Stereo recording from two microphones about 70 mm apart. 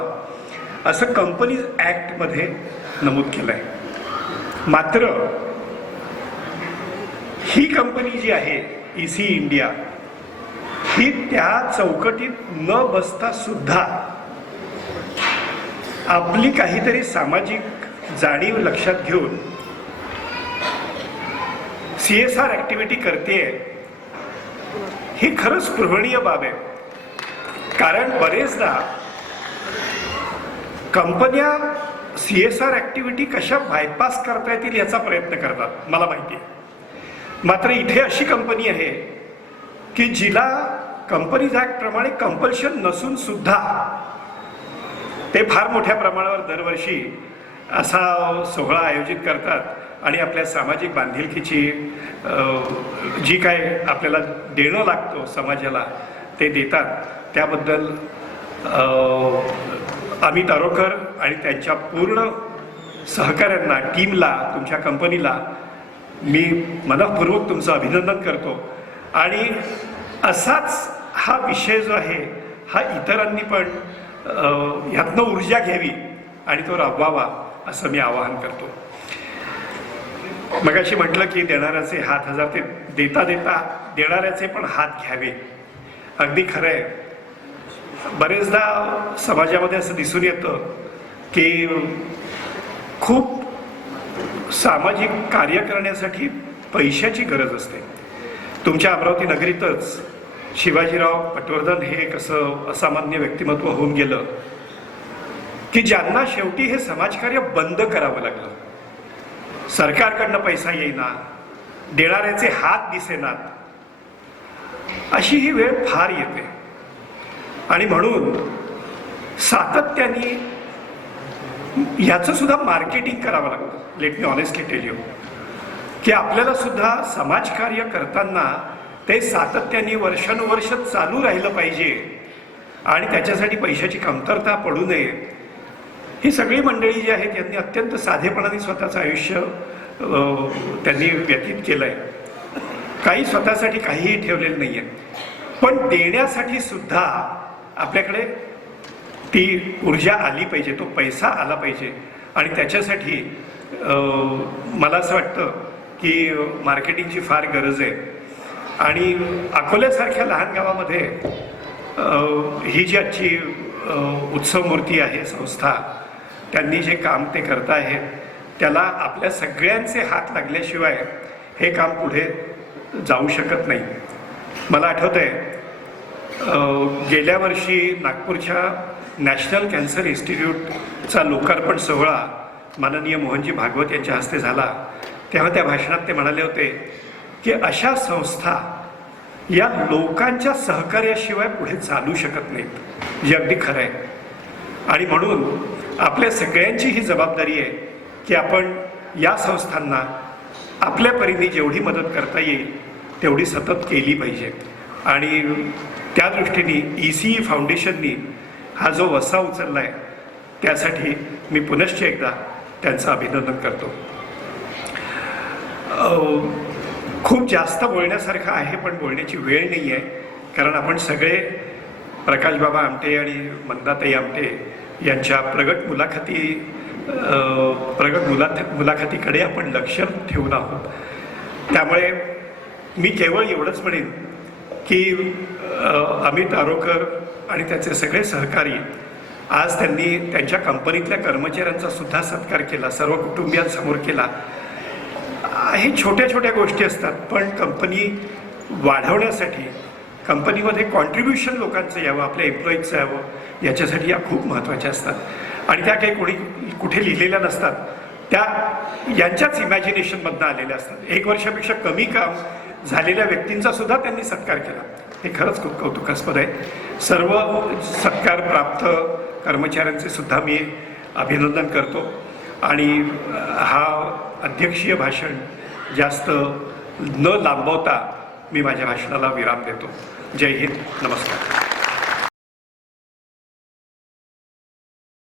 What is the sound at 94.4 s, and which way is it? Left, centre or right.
A man's voice, centre.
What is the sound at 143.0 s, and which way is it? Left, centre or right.
A man's voice, centre.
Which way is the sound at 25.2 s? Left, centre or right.
Centre.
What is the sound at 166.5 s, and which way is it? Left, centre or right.
A man's voice, centre.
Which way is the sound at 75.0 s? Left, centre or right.
Centre.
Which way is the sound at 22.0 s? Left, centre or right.
Centre.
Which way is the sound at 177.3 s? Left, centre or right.
Centre.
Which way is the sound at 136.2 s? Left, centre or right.
Centre.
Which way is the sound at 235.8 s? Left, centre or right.
Centre.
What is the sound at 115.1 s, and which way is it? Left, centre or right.
A man's voice, centre.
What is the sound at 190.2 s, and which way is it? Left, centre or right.
A man's voice, centre.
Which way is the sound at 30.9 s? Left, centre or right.
Centre.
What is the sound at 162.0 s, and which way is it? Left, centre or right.
A man's voice, right.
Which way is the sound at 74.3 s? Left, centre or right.
Right.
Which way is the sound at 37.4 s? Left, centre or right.
Centre.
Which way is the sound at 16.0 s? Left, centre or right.
Centre.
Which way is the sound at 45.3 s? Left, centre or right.
Centre.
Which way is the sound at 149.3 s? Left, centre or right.
Centre.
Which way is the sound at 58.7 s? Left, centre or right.
Centre.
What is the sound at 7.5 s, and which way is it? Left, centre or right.
A man's voice, centre.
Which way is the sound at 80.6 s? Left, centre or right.
Centre.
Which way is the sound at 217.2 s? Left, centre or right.
Centre.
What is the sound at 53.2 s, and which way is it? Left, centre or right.
A man's voice, centre.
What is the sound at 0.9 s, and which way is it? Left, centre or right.
A man's voice, centre.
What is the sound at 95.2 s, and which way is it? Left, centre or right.
A man's voice, centre.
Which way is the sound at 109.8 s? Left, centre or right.
Centre.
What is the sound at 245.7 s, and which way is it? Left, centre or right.
A man's voice, centre.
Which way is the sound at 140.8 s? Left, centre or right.
Centre.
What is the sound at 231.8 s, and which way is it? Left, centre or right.
A man's voice, centre.